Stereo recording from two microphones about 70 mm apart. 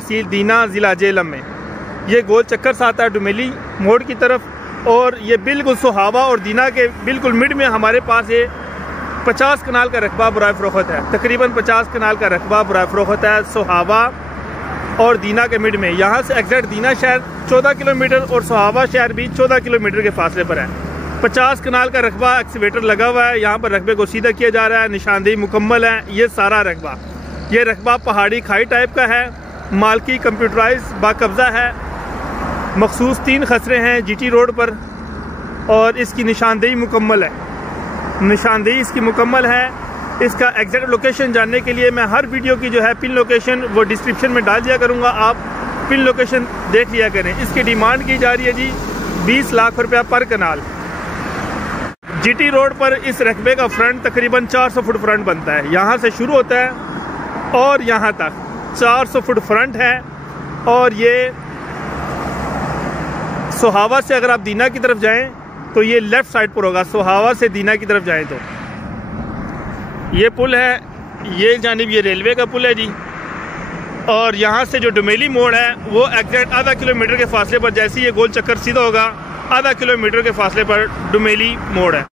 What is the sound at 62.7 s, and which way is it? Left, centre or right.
Vehicle, centre.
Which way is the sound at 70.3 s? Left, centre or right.
Centre.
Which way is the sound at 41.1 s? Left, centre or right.
Centre.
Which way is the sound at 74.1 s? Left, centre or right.
Centre.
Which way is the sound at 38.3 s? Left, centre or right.
Left.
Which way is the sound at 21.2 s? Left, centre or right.
Centre.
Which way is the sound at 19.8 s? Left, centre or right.
Centre.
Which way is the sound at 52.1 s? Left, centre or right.
Centre.